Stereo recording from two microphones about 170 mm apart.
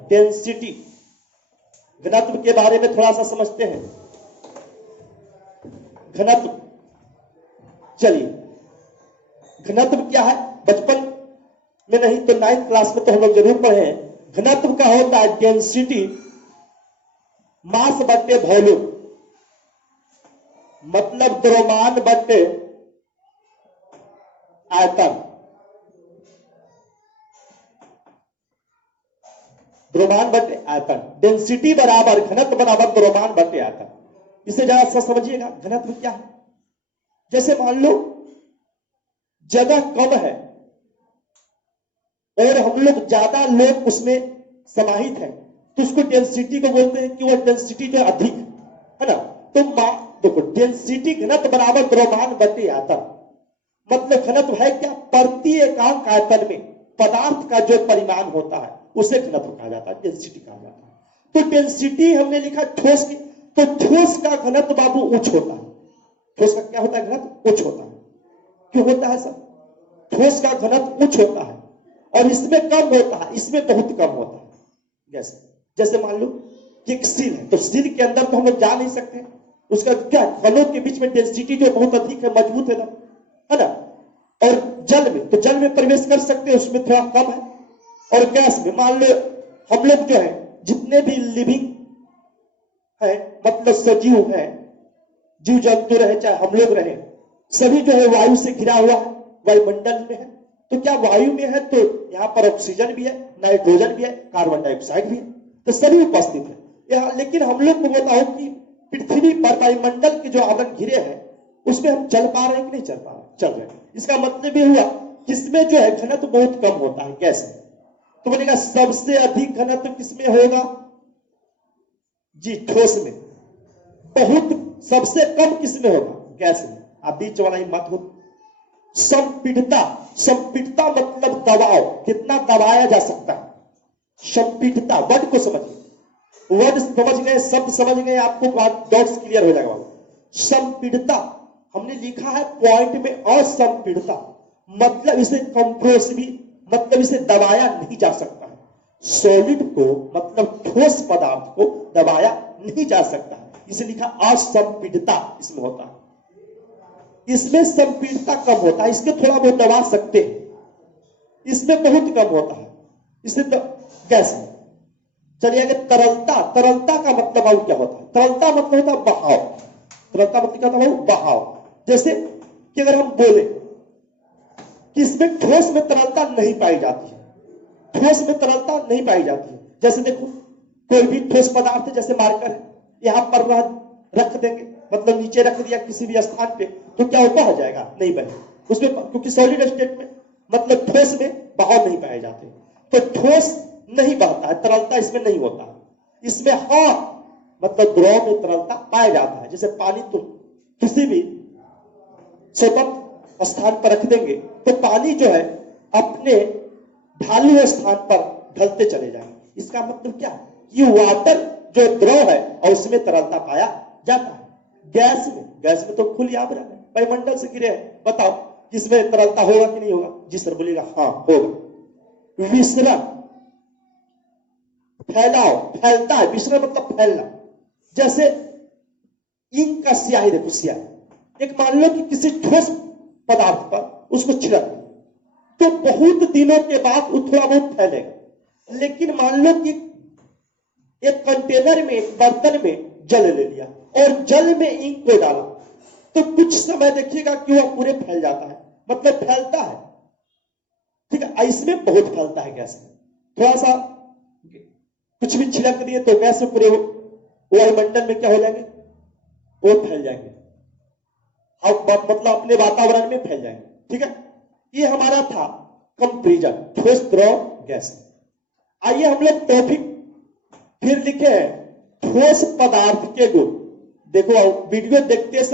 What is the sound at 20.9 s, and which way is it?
Speech, 50° right (ahead or behind).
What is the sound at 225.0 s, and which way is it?
A man's voice, 50° right (ahead or behind).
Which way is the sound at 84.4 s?
50° right (ahead or behind).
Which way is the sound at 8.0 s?
50° right (ahead or behind).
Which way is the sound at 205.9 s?
50° right (ahead or behind).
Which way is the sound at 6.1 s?
50° right (ahead or behind).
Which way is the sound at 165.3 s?
50° right (ahead or behind).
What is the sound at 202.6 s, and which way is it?
A man's voice, 50° right (ahead or behind).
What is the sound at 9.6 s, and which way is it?
Speech, 50° right (ahead or behind).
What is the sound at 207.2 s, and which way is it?
A man's voice, 50° right (ahead or behind).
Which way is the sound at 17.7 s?
50° right (ahead or behind).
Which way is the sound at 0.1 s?
50° right (ahead or behind).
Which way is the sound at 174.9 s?
50° right (ahead or behind).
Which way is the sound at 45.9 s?
50° right (ahead or behind).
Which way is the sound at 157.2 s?
50° right (ahead or behind).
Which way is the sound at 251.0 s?
50° right (ahead or behind).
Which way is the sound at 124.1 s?
50° right (ahead or behind).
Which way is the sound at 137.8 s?
50° right (ahead or behind).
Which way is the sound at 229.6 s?
50° right (ahead or behind).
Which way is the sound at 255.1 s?
50° right (ahead or behind).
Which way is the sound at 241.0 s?
50° right (ahead or behind).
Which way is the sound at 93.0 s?
50° right (ahead or behind).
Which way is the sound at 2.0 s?
50° right (ahead or behind).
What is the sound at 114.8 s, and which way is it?
A woman's voice, 50° right (ahead or behind).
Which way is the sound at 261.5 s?
50° right (ahead or behind).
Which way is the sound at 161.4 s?
50° right (ahead or behind).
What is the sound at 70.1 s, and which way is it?
Speech, 50° right (ahead or behind).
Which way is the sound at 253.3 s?
50° right (ahead or behind).